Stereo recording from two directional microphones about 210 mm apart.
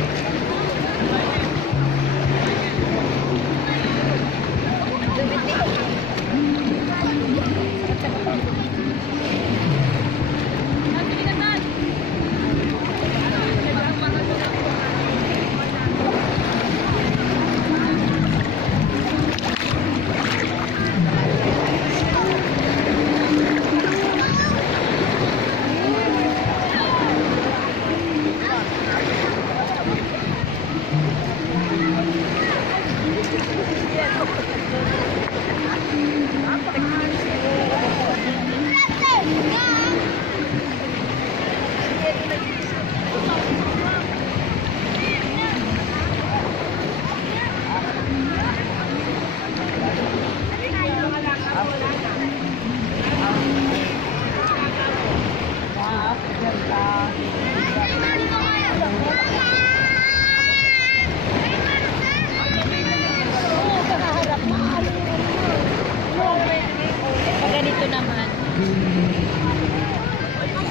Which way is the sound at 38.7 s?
25° right (ahead or behind).